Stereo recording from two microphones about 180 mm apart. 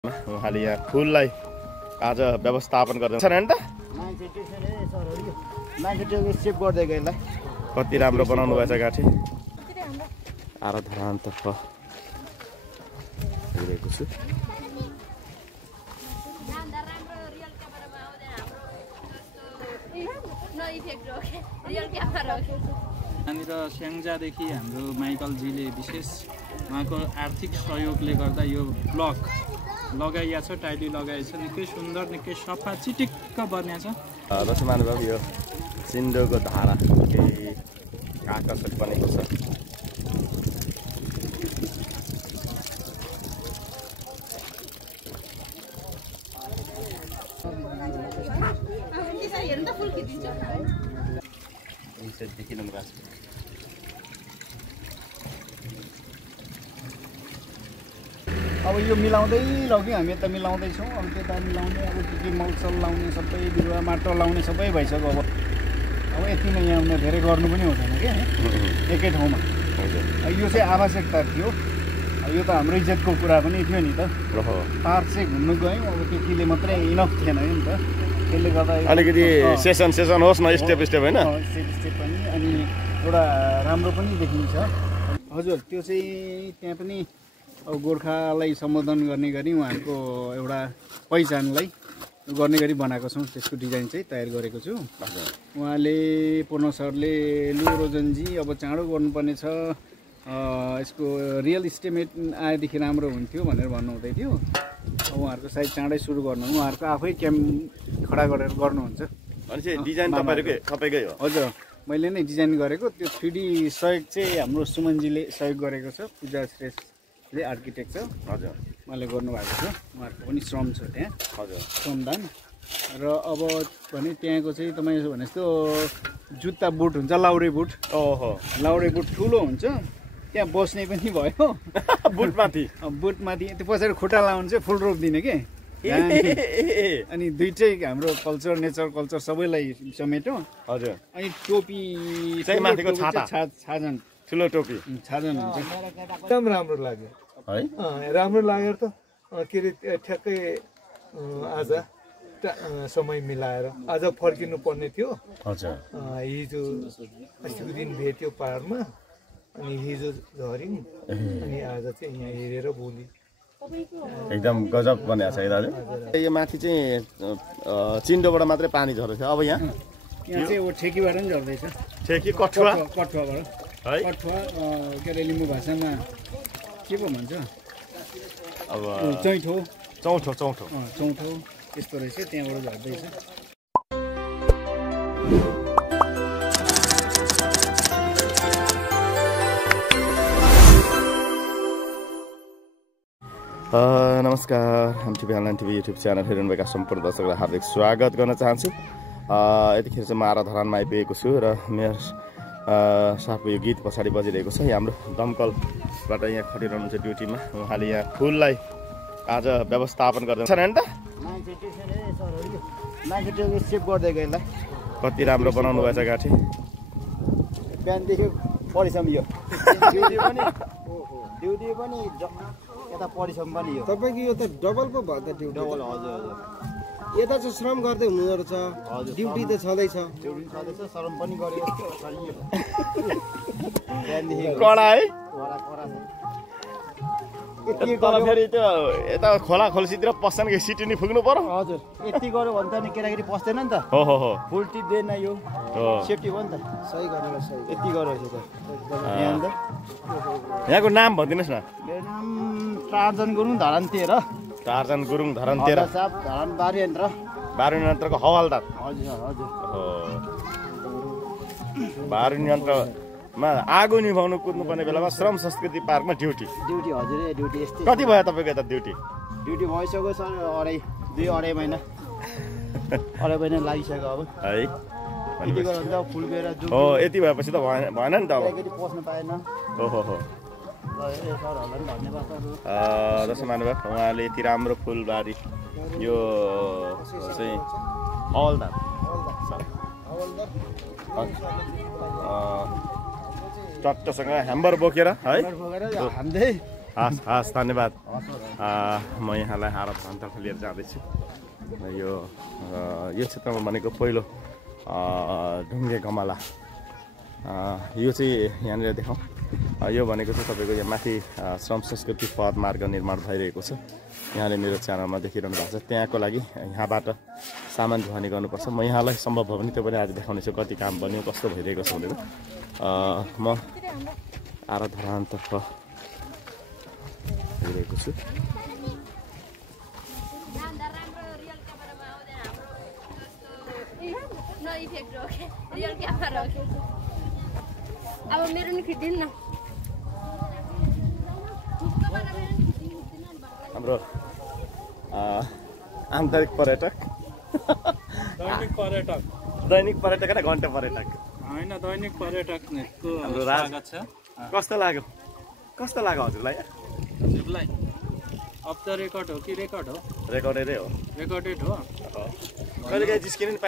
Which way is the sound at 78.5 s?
10° right (ahead or behind).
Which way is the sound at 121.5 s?
30° right (ahead or behind).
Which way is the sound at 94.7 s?
25° right (ahead or behind).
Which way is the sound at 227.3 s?
35° left (ahead or behind).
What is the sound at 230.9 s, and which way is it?
Speech, centre (ahead or behind).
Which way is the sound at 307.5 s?
20° left (ahead or behind).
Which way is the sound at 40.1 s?
10° left (ahead or behind).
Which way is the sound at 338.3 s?
50° right (ahead or behind).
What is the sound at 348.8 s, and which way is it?
Speech, 5° left (ahead or behind).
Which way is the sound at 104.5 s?
25° right (ahead or behind).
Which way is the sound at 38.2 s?
15° left (ahead or behind).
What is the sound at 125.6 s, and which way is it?
Speech, 15° right (ahead or behind).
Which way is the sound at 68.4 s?
75° right (ahead or behind).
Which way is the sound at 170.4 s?
70° right (ahead or behind).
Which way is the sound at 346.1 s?
20° left (ahead or behind).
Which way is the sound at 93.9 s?
5° right (ahead or behind).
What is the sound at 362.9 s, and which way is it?
Speech, 5° left (ahead or behind).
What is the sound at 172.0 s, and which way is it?
Speech, 5° right (ahead or behind).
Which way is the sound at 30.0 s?
5° right (ahead or behind).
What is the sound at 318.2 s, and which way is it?
A man's voice, 20° left (ahead or behind).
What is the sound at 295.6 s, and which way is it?
Speech, 5° right (ahead or behind).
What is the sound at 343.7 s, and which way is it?
Speech, 20° left (ahead or behind).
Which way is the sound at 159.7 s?
15° left (ahead or behind).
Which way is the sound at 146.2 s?
15° left (ahead or behind).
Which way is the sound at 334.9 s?
5° left (ahead or behind).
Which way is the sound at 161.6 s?
15° left (ahead or behind).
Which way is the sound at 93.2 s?
25° right (ahead or behind).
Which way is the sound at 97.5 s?
10° right (ahead or behind).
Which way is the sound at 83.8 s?
35° right (ahead or behind).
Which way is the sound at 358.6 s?
Centre (ahead or behind).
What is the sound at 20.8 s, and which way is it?
Speech, 5° left (ahead or behind).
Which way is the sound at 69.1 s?
75° right (ahead or behind).